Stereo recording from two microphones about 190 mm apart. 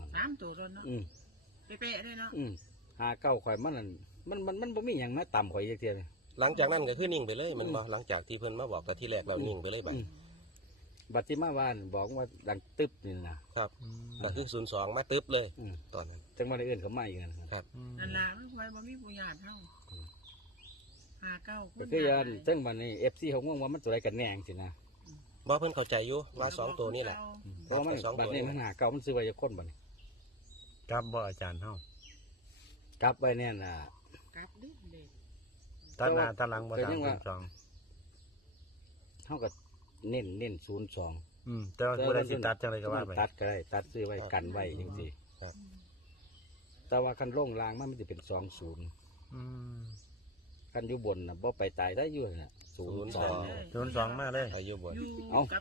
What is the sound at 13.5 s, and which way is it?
A man's voice, 30° right (ahead or behind).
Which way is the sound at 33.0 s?
55° left (ahead or behind).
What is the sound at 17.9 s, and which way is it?
A man's voice, 50° right (ahead or behind).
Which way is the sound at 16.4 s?
55° left (ahead or behind).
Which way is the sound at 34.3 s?
45° right (ahead or behind).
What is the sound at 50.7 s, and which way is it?
Speech, 55° left (ahead or behind).